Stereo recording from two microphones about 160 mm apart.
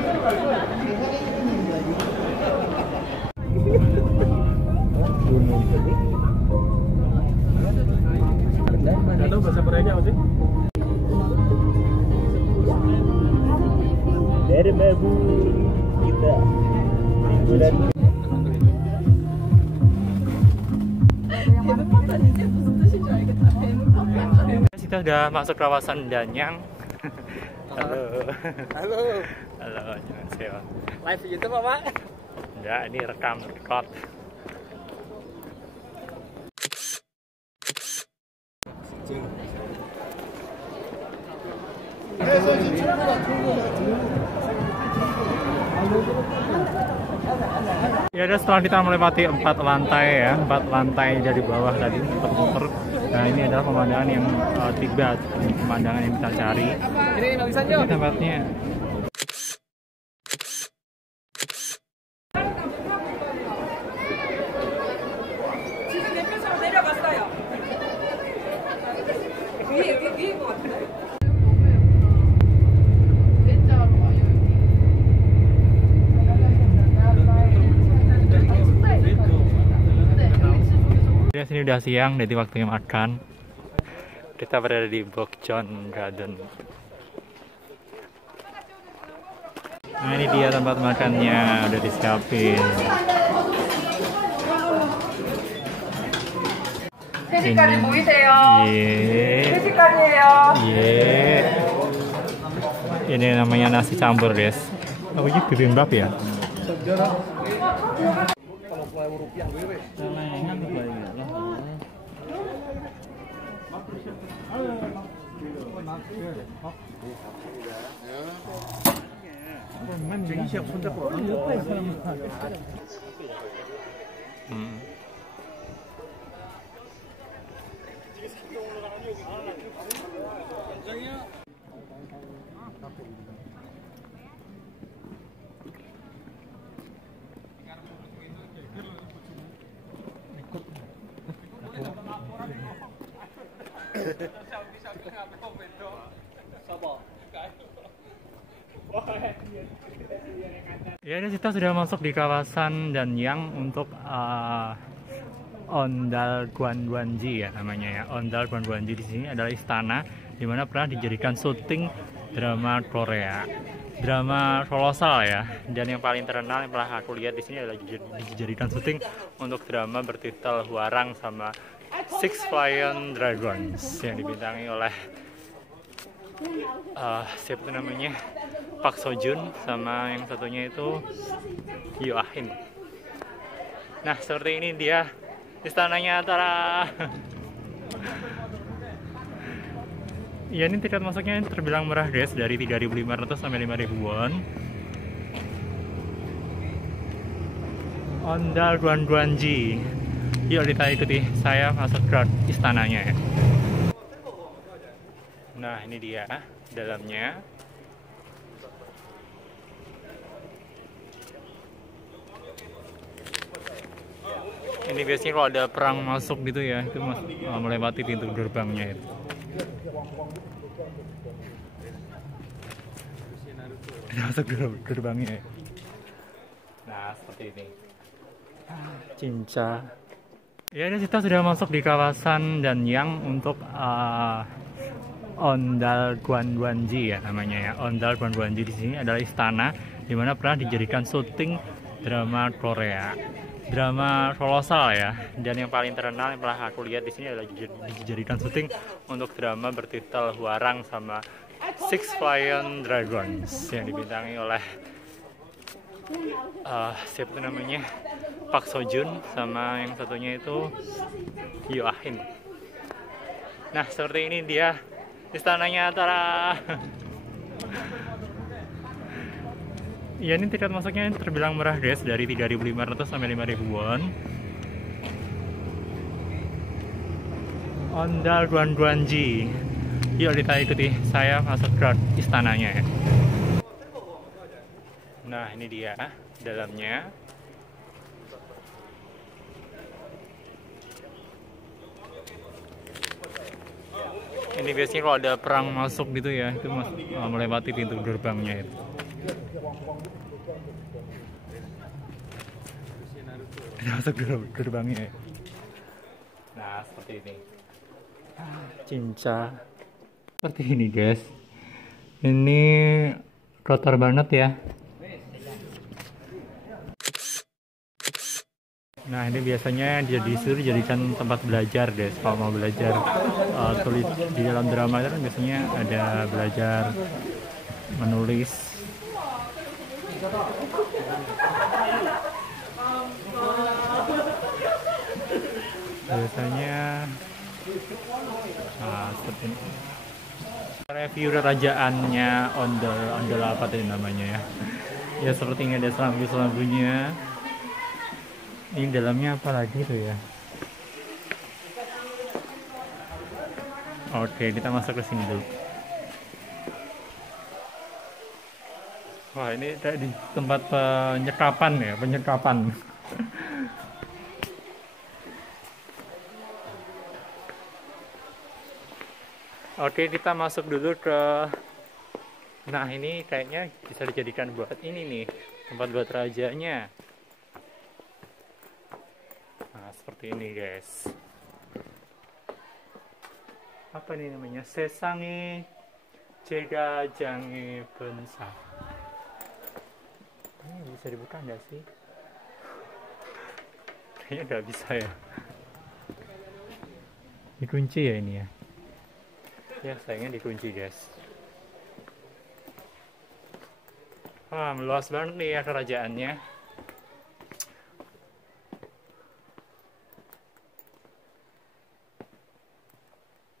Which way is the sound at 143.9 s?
70° right (ahead or behind).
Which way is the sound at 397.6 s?
10° right (ahead or behind).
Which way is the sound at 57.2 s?
10° right (ahead or behind).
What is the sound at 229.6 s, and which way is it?
Speech, 25° right (ahead or behind).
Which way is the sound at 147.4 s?
40° right (ahead or behind).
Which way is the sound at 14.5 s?
55° right (ahead or behind).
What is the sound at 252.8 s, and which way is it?
Speech, centre (ahead or behind).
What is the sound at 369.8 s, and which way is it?
Speech, 5° right (ahead or behind).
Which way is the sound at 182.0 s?
5° right (ahead or behind).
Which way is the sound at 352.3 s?
10° right (ahead or behind).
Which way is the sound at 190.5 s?
10° right (ahead or behind).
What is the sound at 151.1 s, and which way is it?
Speech, centre (ahead or behind).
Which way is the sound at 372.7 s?
10° right (ahead or behind).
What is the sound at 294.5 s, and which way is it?
Speech, centre (ahead or behind).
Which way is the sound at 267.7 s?
5° right (ahead or behind).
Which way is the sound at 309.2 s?
25° right (ahead or behind).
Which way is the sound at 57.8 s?
5° right (ahead or behind).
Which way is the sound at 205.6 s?
Centre (ahead or behind).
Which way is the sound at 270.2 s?
10° right (ahead or behind).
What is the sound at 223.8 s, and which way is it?
Speech, 5° left (ahead or behind).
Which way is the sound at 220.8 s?
55° left (ahead or behind).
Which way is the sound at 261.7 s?
5° right (ahead or behind).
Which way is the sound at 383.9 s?
5° right (ahead or behind).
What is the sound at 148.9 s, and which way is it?
Speech, 50° right (ahead or behind).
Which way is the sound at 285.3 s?
Centre (ahead or behind).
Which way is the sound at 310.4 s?
30° left (ahead or behind).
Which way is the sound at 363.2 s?
5° right (ahead or behind).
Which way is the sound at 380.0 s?
Centre (ahead or behind).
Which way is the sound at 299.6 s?
60° left (ahead or behind).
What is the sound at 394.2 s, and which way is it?
Speech, 5° right (ahead or behind).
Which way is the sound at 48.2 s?
5° right (ahead or behind).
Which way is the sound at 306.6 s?
15° left (ahead or behind).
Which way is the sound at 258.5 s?
5° right (ahead or behind).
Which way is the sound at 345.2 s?
5° left (ahead or behind).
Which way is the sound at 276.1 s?
65° right (ahead or behind).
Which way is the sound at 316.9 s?
Centre (ahead or behind).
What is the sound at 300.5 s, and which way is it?
Speech, 55° left (ahead or behind).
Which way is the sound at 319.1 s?
10° right (ahead or behind).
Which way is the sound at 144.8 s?
25° right (ahead or behind).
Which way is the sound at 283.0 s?
45° right (ahead or behind).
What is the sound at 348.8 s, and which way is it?
Speech, 5° right (ahead or behind).